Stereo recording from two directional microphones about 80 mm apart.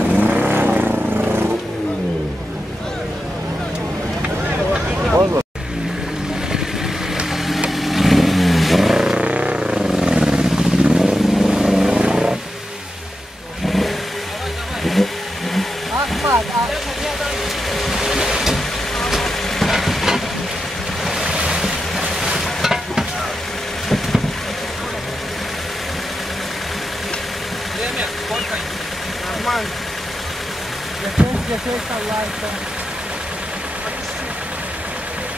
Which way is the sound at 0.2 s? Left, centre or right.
Right.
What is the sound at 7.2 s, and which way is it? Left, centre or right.
Vehicle, centre.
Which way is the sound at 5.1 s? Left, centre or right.
Right.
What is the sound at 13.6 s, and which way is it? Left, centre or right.
Vehicle, centre.